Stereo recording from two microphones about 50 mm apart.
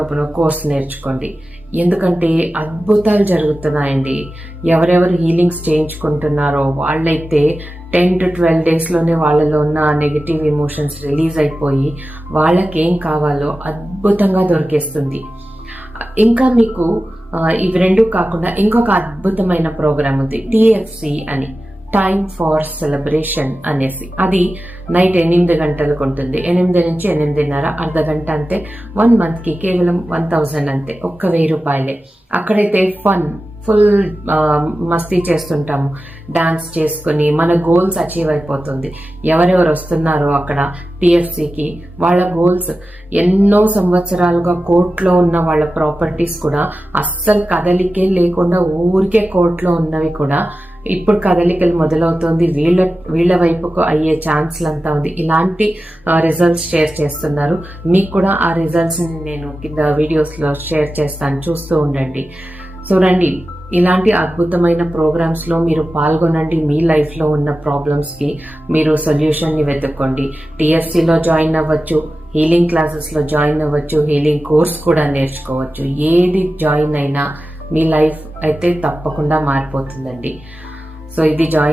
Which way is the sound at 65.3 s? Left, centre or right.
Right.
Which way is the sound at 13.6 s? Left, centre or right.
Right.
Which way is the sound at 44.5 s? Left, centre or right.
Right.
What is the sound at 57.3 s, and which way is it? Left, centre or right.
Speech, right.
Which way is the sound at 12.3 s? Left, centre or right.
Right.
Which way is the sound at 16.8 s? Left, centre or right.
Right.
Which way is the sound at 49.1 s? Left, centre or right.
Right.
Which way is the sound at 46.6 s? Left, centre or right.
Right.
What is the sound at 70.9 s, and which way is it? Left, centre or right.
A woman's voice, centre.